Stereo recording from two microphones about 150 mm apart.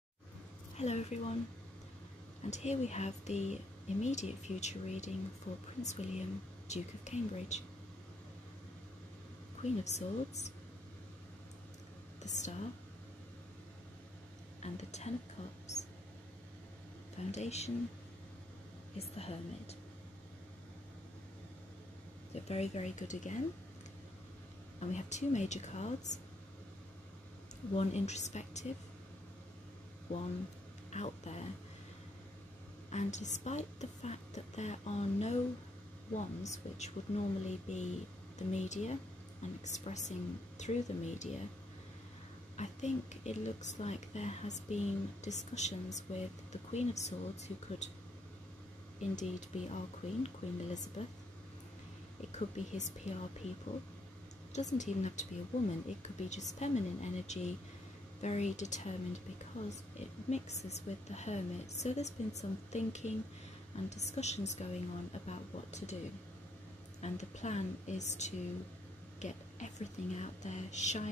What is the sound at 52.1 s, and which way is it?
A woman's voice, 45° left (ahead or behind).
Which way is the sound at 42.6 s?
50° left (ahead or behind).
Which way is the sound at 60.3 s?
50° left (ahead or behind).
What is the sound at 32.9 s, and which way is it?
Speech, 50° left (ahead or behind).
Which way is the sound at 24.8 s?
50° left (ahead or behind).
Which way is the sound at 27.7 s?
45° left (ahead or behind).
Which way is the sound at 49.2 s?
55° left (ahead or behind).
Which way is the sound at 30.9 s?
50° left (ahead or behind).